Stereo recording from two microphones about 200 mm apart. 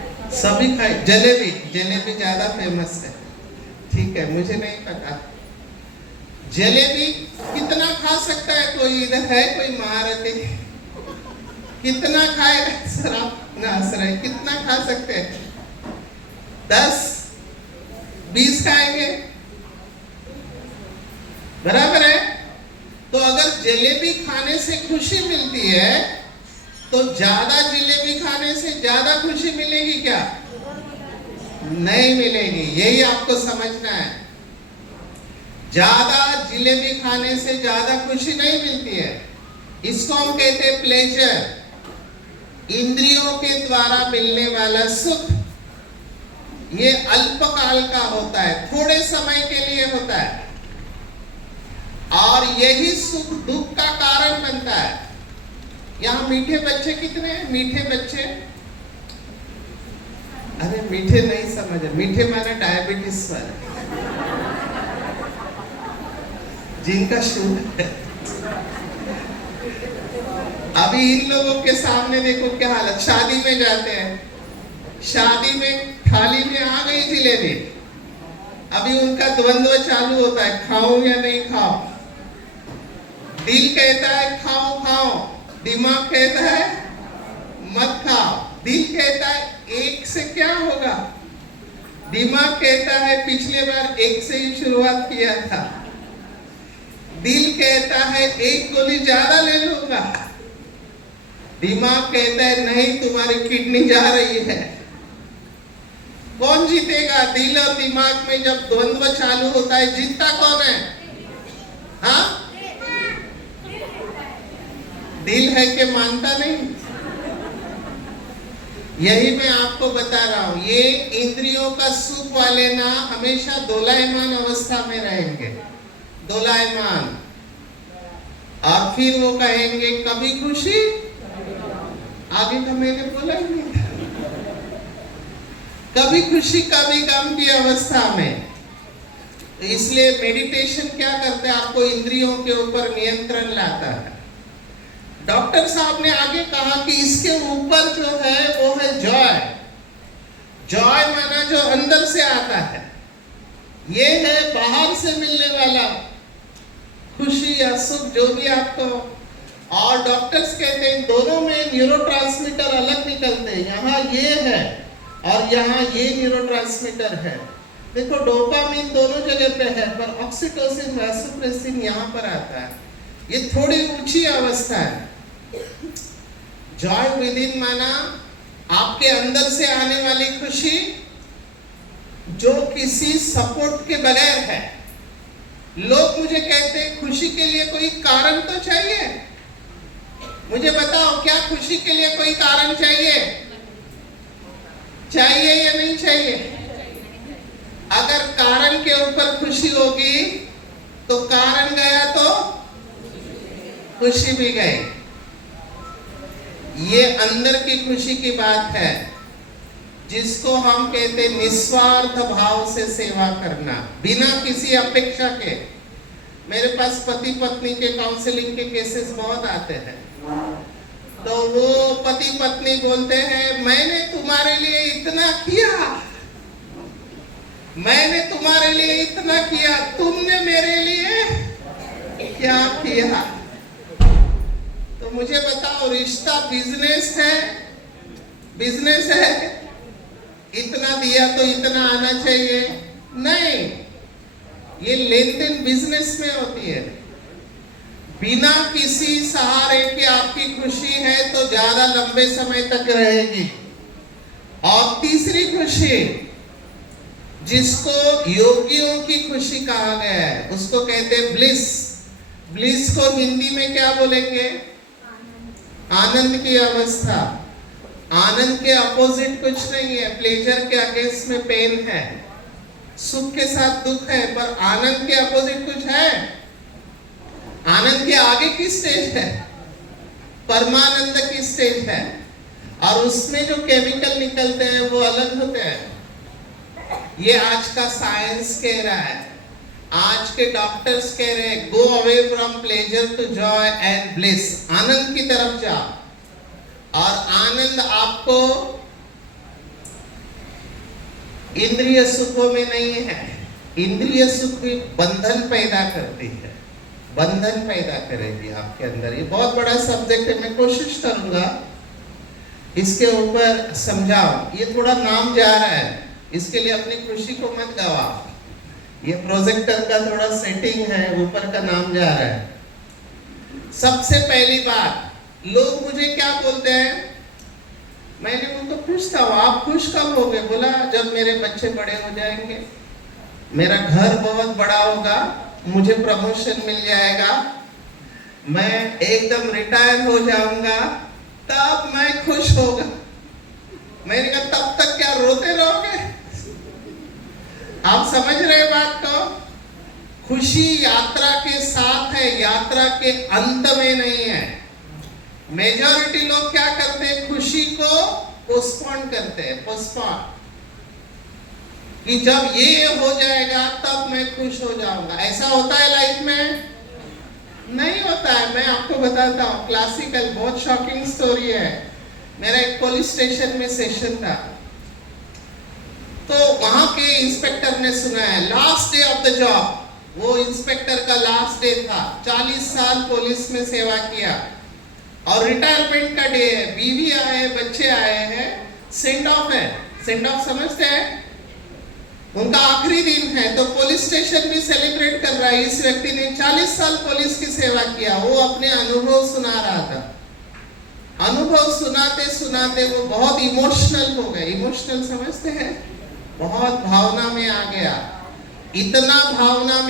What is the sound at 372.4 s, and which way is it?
A woman's voice, 50° left (ahead or behind).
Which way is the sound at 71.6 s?
50° left (ahead or behind).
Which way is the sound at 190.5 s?
55° left (ahead or behind).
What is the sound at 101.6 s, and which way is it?
A man's voice, 55° left (ahead or behind).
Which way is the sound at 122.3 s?
50° left (ahead or behind).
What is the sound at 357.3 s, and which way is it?
Speech, 55° left (ahead or behind).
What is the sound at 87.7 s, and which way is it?
A man's voice, 55° left (ahead or behind).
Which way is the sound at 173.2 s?
50° left (ahead or behind).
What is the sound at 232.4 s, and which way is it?
A woman's voice, 55° left (ahead or behind).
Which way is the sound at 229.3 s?
55° left (ahead or behind).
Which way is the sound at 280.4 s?
55° left (ahead or behind).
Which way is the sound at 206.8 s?
55° left (ahead or behind).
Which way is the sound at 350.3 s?
55° left (ahead or behind).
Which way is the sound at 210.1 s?
50° left (ahead or behind).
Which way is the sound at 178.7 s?
55° left (ahead or behind).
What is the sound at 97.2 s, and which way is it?
A man's voice, 50° left (ahead or behind).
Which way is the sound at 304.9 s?
55° left (ahead or behind).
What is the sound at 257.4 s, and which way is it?
A man's voice, 55° left (ahead or behind).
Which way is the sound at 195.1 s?
55° left (ahead or behind).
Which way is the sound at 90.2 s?
50° left (ahead or behind).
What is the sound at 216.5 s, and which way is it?
A man's voice, 55° left (ahead or behind).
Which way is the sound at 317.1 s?
55° left (ahead or behind).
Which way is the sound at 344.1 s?
55° left (ahead or behind).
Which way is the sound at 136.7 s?
55° left (ahead or behind).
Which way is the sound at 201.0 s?
55° left (ahead or behind).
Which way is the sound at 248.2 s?
55° left (ahead or behind).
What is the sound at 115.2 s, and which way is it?
A man's voice, 55° left (ahead or behind).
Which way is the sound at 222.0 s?
55° left (ahead or behind).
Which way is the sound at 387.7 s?
55° left (ahead or behind).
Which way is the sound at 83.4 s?
55° left (ahead or behind).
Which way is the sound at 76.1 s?
50° left (ahead or behind).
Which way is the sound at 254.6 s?
55° left (ahead or behind).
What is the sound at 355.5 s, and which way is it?
Speech, 55° left (ahead or behind).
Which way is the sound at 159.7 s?
50° left (ahead or behind).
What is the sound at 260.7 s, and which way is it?
A man's voice, 55° left (ahead or behind).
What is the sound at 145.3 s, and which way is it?
Speech, 55° left (ahead or behind).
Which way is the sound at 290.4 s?
50° left (ahead or behind).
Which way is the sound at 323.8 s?
50° left (ahead or behind).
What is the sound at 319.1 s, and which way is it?
A man's voice, 50° left (ahead or behind).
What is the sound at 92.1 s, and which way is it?
A man's voice, 55° left (ahead or behind).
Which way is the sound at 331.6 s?
50° left (ahead or behind).